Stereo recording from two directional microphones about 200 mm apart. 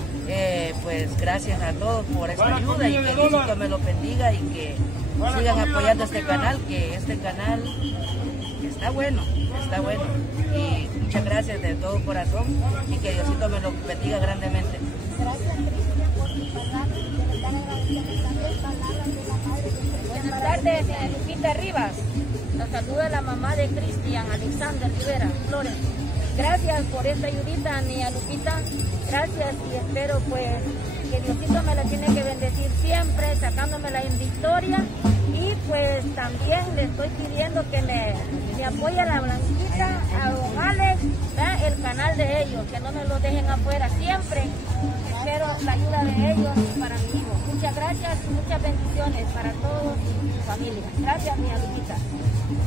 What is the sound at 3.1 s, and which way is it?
A man's voice, 45° right (ahead or behind).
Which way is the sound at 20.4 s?
Centre (ahead or behind).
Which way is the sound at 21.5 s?
Centre (ahead or behind).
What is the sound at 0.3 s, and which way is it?
Speech, centre (ahead or behind).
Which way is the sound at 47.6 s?
10° right (ahead or behind).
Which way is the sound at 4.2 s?
Centre (ahead or behind).